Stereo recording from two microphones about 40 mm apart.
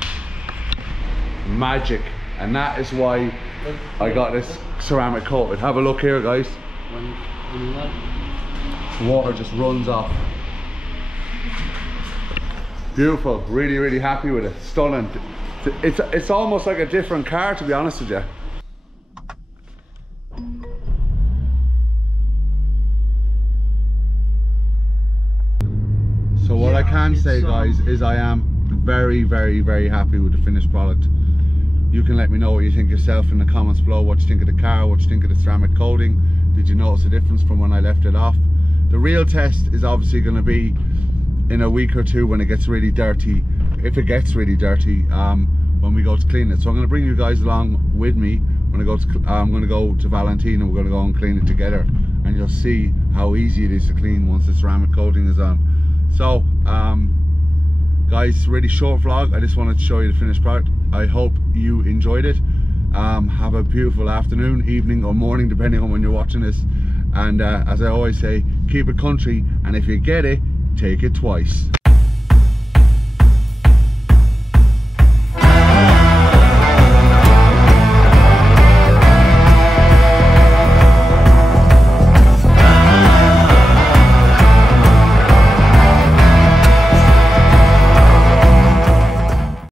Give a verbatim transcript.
Magic. And that is why I got this ceramic coated. Have a look here, guys. The water just runs off. Beautiful. Really, really happy with it. Stunning. It's, it's almost like a different car, to be honest with you. So what I can say, guys, is I am very, very, very happy with the finished product. You can let me know what you think yourself in the comments below. What you think of the car, what you think of the ceramic coating. Did you notice a difference from when I left it off? The real test is obviously going to be in a week or two when it gets really dirty, if it gets really dirty, um, when we go to clean it. So I'm going to bring you guys along with me when I go to, uh, I'm going to go to Valentina, and we're going to go and clean it together, and you'll see how easy it is to clean once the ceramic coating is on. So um, guys, really short vlog. I just wanted to show you the finished product. I hope you enjoyed it. Um, have a beautiful afternoon, evening or morning, depending on when you're watching this. And uh, as I always say, keep it country, and if you get it, take it twice.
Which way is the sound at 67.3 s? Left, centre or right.
Right.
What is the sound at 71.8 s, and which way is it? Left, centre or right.
Music, centre.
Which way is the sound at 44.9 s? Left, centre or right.
Right.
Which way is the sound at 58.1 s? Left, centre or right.
Right.